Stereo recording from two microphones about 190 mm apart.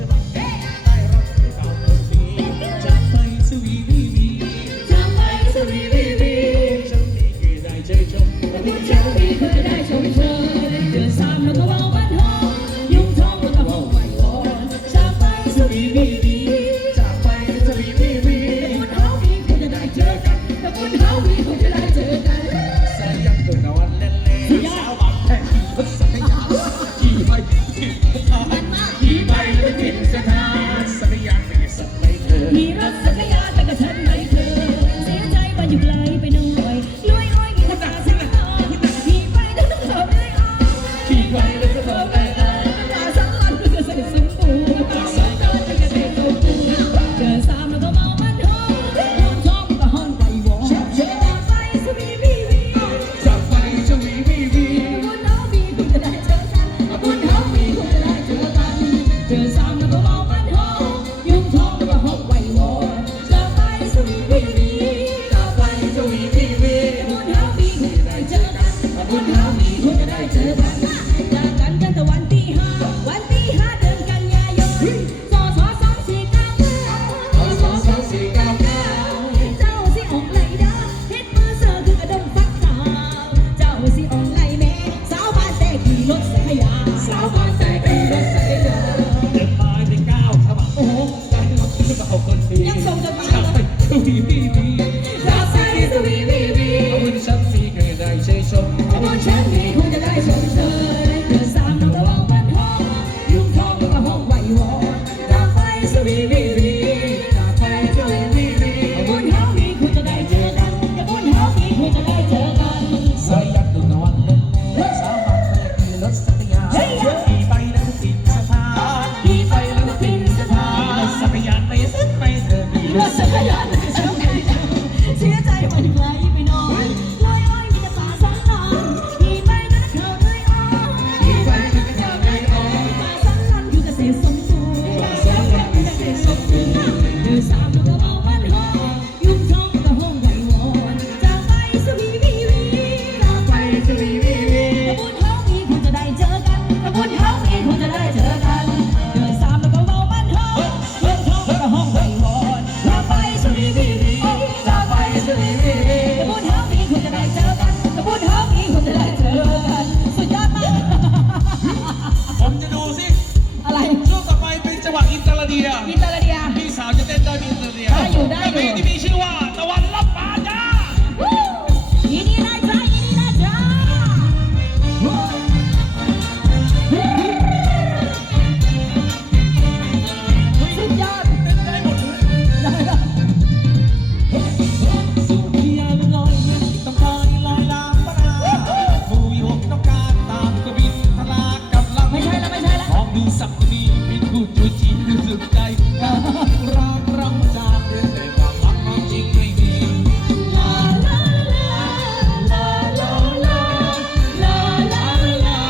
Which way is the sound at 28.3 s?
45° right (ahead or behind).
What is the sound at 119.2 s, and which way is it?
Music, 5° left (ahead or behind).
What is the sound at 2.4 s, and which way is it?
Music, 45° left (ahead or behind).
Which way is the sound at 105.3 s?
55° left (ahead or behind).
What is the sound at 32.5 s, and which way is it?
Music, 45° right (ahead or behind).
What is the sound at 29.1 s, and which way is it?
Music, 90° right.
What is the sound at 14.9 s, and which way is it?
Music, 45° left (ahead or behind).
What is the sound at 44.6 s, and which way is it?
Music, 50° right (ahead or behind).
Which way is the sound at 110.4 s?
35° left (ahead or behind).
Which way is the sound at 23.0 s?
50° left (ahead or behind).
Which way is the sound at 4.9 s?
50° left (ahead or behind).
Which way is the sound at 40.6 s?
45° right (ahead or behind).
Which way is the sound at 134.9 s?
50° left (ahead or behind).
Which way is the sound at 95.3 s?
55° left (ahead or behind).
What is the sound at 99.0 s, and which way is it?
Music, 55° left (ahead or behind).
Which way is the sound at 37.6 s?
45° right (ahead or behind).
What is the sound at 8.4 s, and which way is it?
Music, 50° left (ahead or behind).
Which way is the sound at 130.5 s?
50° left (ahead or behind).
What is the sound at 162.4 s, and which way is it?
Music, 15° right (ahead or behind).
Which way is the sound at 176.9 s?
5° right (ahead or behind).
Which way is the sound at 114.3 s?
25° left (ahead or behind).